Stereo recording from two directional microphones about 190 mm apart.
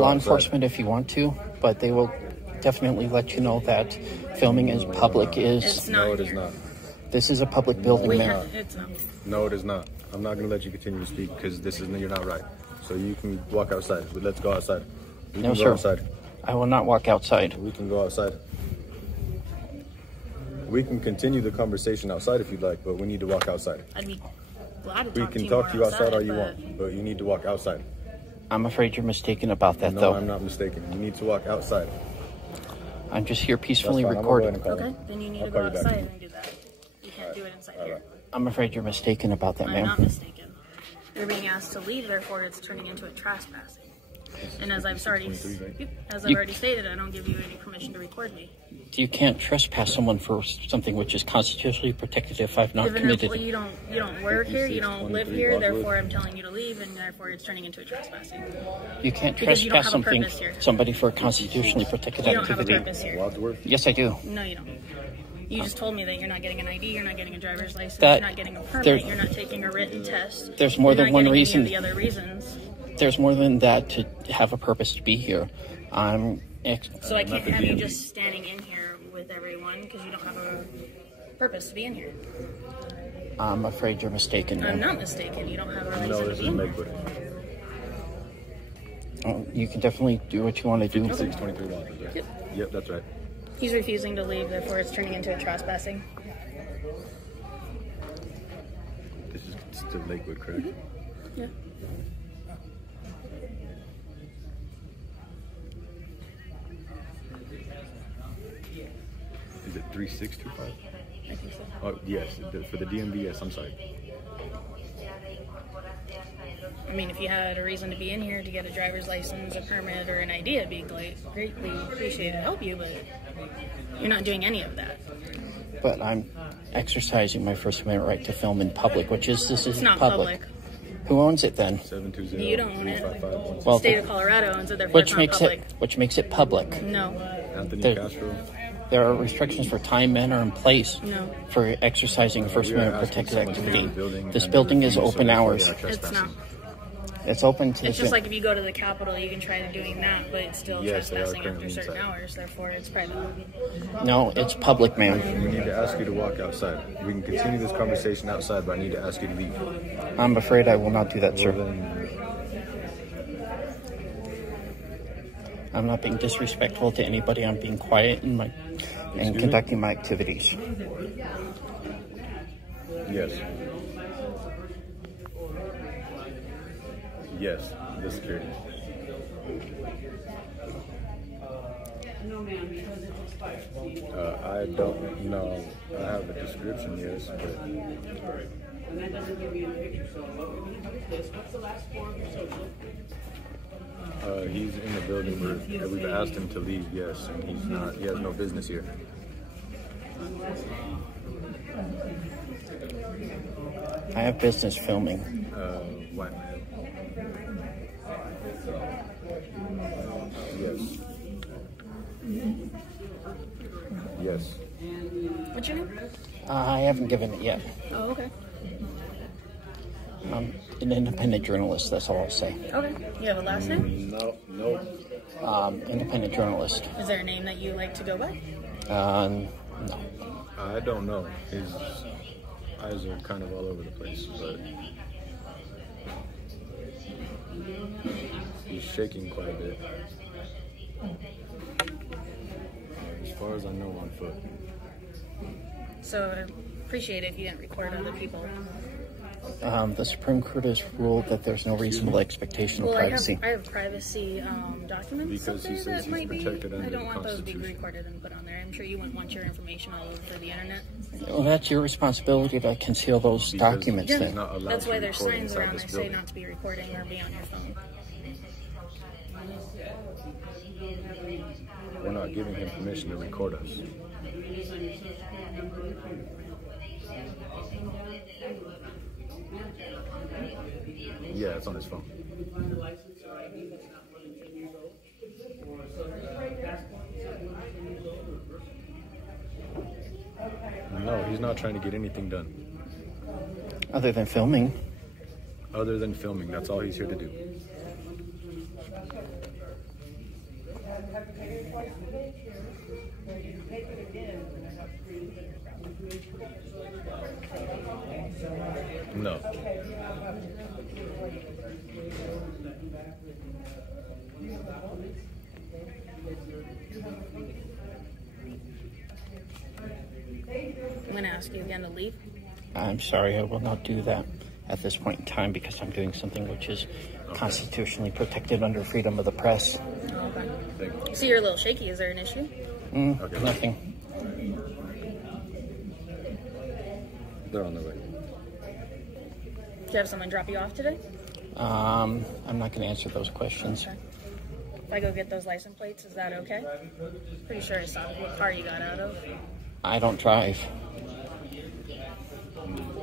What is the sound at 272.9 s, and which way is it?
A man's voice, centre (ahead or behind).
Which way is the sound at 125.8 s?
20° right (ahead or behind).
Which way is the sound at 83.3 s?
20° right (ahead or behind).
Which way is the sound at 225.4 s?
15° right (ahead or behind).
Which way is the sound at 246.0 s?
65° right (ahead or behind).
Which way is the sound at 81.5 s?
50° right (ahead or behind).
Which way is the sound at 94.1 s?
30° right (ahead or behind).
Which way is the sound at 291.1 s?
Centre (ahead or behind).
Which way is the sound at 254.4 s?
45° right (ahead or behind).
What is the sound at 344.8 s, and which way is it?
A woman's voice, 60° right (ahead or behind).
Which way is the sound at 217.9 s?
45° right (ahead or behind).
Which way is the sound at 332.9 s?
15° right (ahead or behind).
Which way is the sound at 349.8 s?
25° right (ahead or behind).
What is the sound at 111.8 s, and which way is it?
A man's voice, 5° right (ahead or behind).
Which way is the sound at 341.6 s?
25° right (ahead or behind).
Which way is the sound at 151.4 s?
70° right (ahead or behind).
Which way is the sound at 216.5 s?
20° right (ahead or behind).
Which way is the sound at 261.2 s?
25° right (ahead or behind).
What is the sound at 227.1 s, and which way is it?
A woman's voice, 65° right (ahead or behind).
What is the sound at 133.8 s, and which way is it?
Speech, 40° right (ahead or behind).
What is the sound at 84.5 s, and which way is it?
Speech, 60° right (ahead or behind).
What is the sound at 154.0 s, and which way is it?
A man's voice, 25° right (ahead or behind).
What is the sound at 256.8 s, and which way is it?
A woman's voice, 60° right (ahead or behind).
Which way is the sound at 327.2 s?
15° right (ahead or behind).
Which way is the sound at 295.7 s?
5° right (ahead or behind).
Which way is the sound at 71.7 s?
25° right (ahead or behind).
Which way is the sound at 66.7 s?
50° right (ahead or behind).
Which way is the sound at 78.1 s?
40° right (ahead or behind).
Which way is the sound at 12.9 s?
15° left (ahead or behind).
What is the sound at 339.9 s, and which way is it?
A woman's voice, 65° right (ahead or behind).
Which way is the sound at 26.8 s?
15° left (ahead or behind).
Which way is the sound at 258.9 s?
55° right (ahead or behind).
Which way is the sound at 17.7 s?
25° left (ahead or behind).